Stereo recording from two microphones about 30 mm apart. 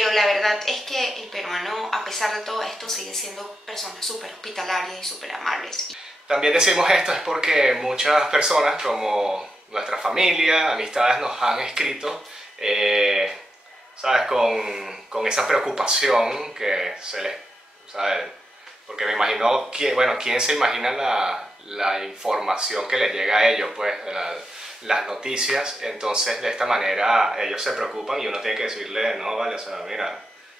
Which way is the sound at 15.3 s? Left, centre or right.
Centre.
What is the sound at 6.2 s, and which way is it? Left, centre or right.
Speech, centre.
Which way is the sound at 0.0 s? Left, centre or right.
Centre.